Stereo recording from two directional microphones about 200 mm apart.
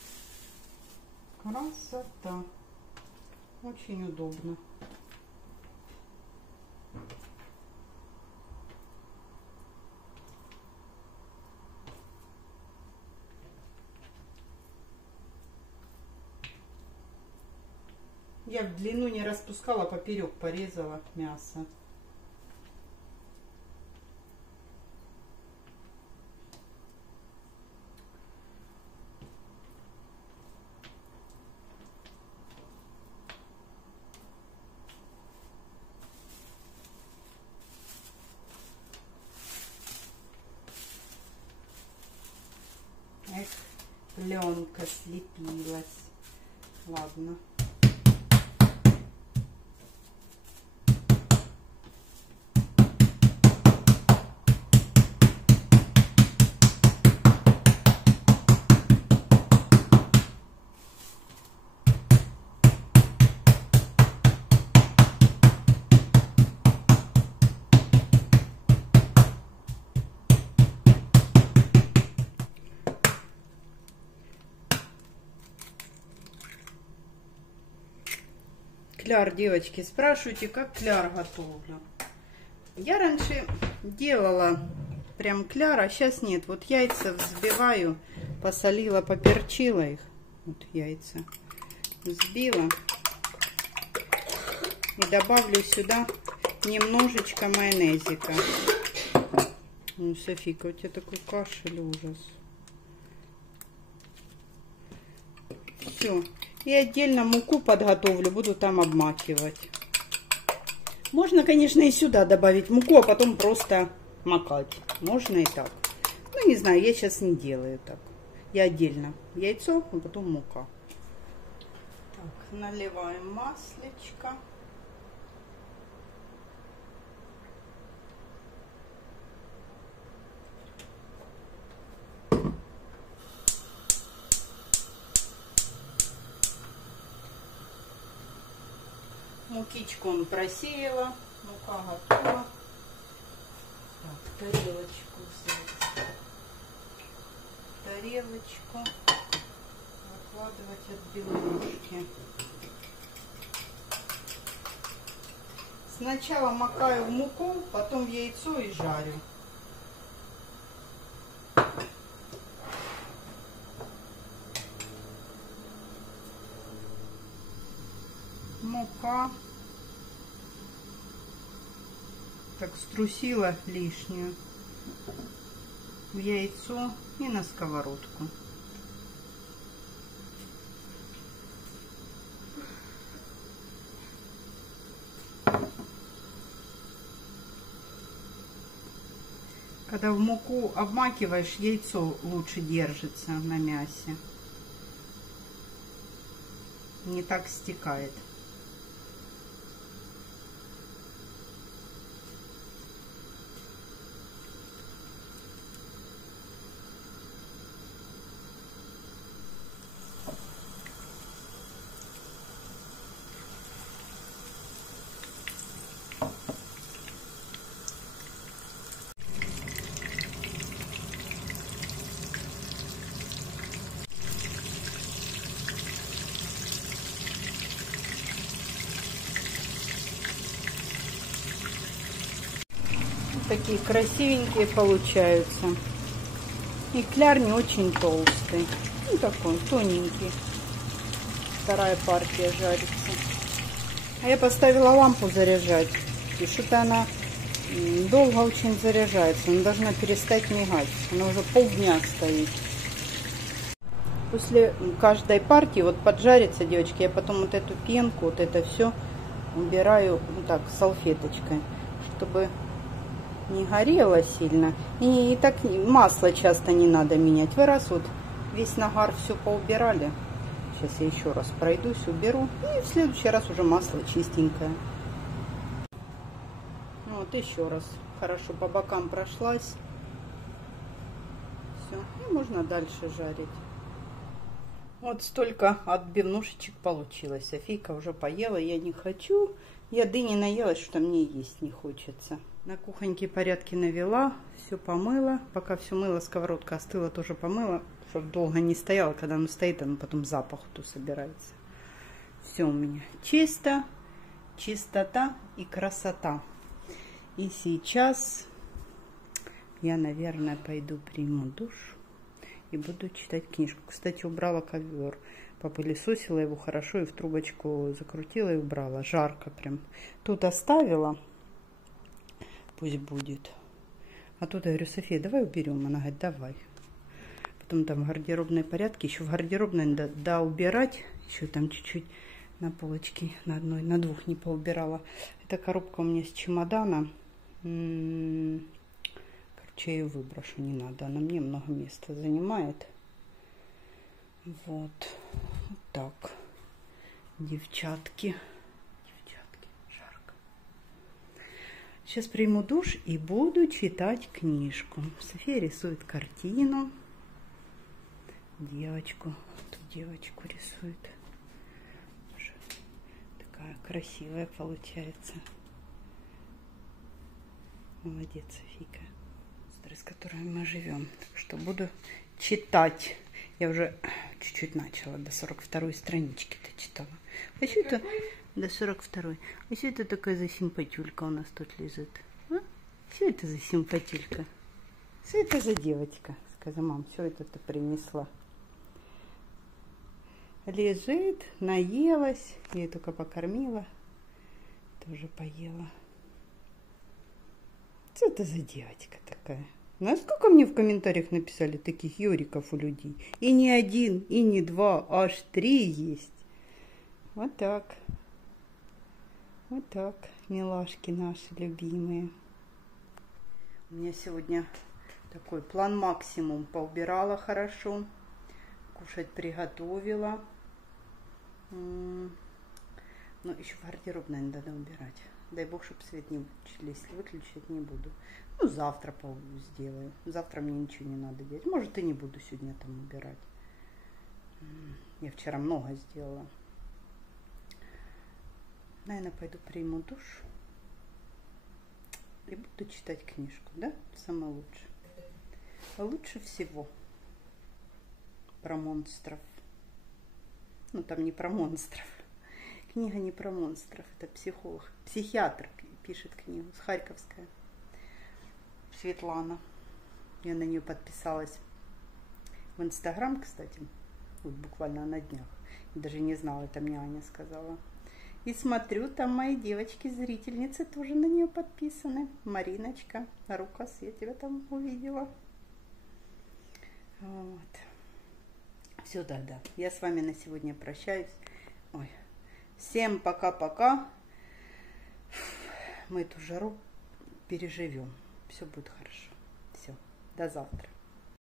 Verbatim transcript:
Красота. Очень удобно. Я в длину не распускала, поперек порезала мясо. Эх, пленка слепилась. Ладно. Кляр, девочки, спрашивайте, как кляр готовлю. Я раньше делала прям кляр, а сейчас нет. Вот яйца взбиваю, посолила, поперчила их. Вот яйца взбила. И добавлю сюда немножечко майонезика. Ну, Софийка, у тебя такой кашель, ужас. Все. И отдельно муку подготовлю, буду там обмакивать. Можно, конечно, и сюда добавить муку, а потом просто макать. Можно и так. Ну, не знаю, я сейчас не делаю так. Я отдельно яйцо, а потом мука. Так, наливаем маслечко. Мукичку он просеяла, мука готова. Так, тарелочку взять. Тарелочку выкладывать отбивушки. Сначала макаю в муку, потом в яйцо и жарю. Мука. Так, струсила лишнюю в яйцо и на сковородку. Когда в муку обмакиваешь, яйцо лучше держится на мясе. Не так стекает. Такие красивенькие получаются. И кляр не очень толстый. Ну, такой тоненький. Вторая партия жарится. А я поставила лампу заряжать. И что-то она долго очень заряжается. Она должна перестать мигать. Она уже полдня стоит. После каждой партии вот поджарится, девочки, я потом вот эту пенку, вот это все убираю вот так салфеточкой. чтобы не горело сильно. И, и так масло часто не надо менять. Вы раз вот весь нагар все поубирали. Сейчас я еще раз пройдусь, уберу. И в следующий раз уже масло чистенькое. Вот еще раз. Хорошо по бокам прошлась. Все. И можно дальше жарить. Вот столько отбивнушечек получилось. Софийка уже поела. Я не хочу. Я дыни наелась, что мне есть не хочется. На кухоньке порядки навела. Все помыла. Пока все мыла, сковородка остыла, тоже помыла. Чтобы долго не стояла. Когда оно стоит, оно потом запах то собирается. Все у меня чисто. Чистота и красота. И сейчас я, наверное, пойду приму душ и буду читать книжку. Кстати, убрала ковер. Попылесосила его хорошо и в трубочку закрутила и убрала. Жарко прям. Тут оставила. Пусть будет. А тут я говорю: София, давай уберем. Она говорит: давай. Потом там в гардеробной порядке. Еще в гардеробной надо да, убирать. Еще там чуть-чуть на полочке на одной, на двух не поубирала. Эта коробка у меня с чемодана. Короче, я ее выброшу, не надо. Она мне много места занимает. Вот. Вот так. Девчатки. Девчатки, жарко. Сейчас приму душ и буду читать книжку. София рисует картину. Девочку. Тут девочку рисует. Такая красивая получается. Молодец, Софийка. С которой мы живем. Так что буду читать. Я уже чуть-чуть начала. До сорок второй странички-то читала. А что это? До сорок второй. А что это такая за симпатюлька у нас тут лежит? А? Что это за симпатюлька? Что это за девочка? Скажи, мам, все это ты принесла. Лежит, наелась. Я ее только покормила. Тоже поела. Что это за девочка такая? Ну, а сколько мне в комментариях написали таких Юриков у людей? И не один, и не два, аж три есть. Вот так. Вот так. Милашки наши любимые. У меня сегодня такой план максимум. Поубирала хорошо. Кушать приготовила. Но еще в гардеробной надо убирать. Дай бог, чтобы свет не выключили. Если выключить, не буду. Ну, завтра сделаю. Завтра мне ничего не надо делать. Может, и не буду сегодня там убирать. Я вчера много сделала. Наверное, пойду приму душ. И буду читать книжку, да? Самое лучшее. Лучше всего про монстров. Ну, там не про монстров. Книга не про монстров, это психолог, психиатр пишет книгу, Харьковская, Светлана. Я на нее подписалась в Инстаграм, кстати, вот буквально на днях. Я даже не знала, это мне Аня сказала. И смотрю, там мои девочки-зрительницы тоже на нее подписаны. Мариночка, Рукас, я тебя там увидела. Вот. Все, да-да, я с вами на сегодня прощаюсь. Ой. Всем пока-пока. Мы эту жару переживем. Все будет хорошо. Все. До завтра.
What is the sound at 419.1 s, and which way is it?
Speech, 5° left (ahead or behind).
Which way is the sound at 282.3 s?
25° right (ahead or behind).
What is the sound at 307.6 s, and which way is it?
Speech, 20° left (ahead or behind).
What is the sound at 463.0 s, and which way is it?
Speech, centre (ahead or behind).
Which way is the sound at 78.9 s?
45° left (ahead or behind).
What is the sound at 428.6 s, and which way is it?
Speech, 5° left (ahead or behind).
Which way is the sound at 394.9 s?
5° left (ahead or behind).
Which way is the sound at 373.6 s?
25° left (ahead or behind).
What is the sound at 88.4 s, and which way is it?
Speech, 25° left (ahead or behind).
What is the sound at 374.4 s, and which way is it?
Speech, 20° left (ahead or behind).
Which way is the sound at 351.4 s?
15° left (ahead or behind).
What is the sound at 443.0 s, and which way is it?
Speech, centre (ahead or behind).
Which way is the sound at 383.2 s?
20° left (ahead or behind).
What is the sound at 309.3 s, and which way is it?
Speech, 10° left (ahead or behind).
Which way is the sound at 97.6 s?
40° left (ahead or behind).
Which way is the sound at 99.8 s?
40° left (ahead or behind).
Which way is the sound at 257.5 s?
5° right (ahead or behind).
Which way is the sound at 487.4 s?
Centre (ahead or behind).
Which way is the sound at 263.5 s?
10° right (ahead or behind).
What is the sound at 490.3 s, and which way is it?
Speech, centre (ahead or behind).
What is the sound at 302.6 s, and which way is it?
Speech, 10° left (ahead or behind).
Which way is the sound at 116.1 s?
45° left (ahead or behind).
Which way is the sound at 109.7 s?
5° left (ahead or behind).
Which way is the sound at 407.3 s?
5° left (ahead or behind).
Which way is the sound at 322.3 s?
Centre (ahead or behind).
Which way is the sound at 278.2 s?
25° right (ahead or behind).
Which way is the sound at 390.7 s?
10° right (ahead or behind).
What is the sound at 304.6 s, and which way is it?
Speech, centre (ahead or behind).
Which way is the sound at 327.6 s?
10° left (ahead or behind).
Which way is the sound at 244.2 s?
10° right (ahead or behind).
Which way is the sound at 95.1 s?
40° left (ahead or behind).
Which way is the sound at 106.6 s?
35° left (ahead or behind).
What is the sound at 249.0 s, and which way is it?
A woman's voice, 15° right (ahead or behind).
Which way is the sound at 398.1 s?
Centre (ahead or behind).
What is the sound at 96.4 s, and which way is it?
Dishes, 10° left (ahead or behind).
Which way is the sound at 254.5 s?
10° right (ahead or behind).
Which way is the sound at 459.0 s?
5° left (ahead or behind).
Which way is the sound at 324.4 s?
10° right (ahead or behind).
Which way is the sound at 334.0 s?
25° left (ahead or behind).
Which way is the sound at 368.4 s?
Centre (ahead or behind).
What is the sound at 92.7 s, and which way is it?
Dishes, 10° left (ahead or behind).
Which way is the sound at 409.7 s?
5° left (ahead or behind).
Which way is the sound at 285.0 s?
5° right (ahead or behind).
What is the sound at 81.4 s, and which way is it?
Speech, 25° left (ahead or behind).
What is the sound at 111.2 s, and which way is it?
Speech, 35° left (ahead or behind).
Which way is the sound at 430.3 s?
Centre (ahead or behind).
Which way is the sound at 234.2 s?
10° right (ahead or behind).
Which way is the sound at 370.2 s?
25° left (ahead or behind).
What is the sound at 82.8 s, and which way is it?
Speech, 50° left (ahead or behind).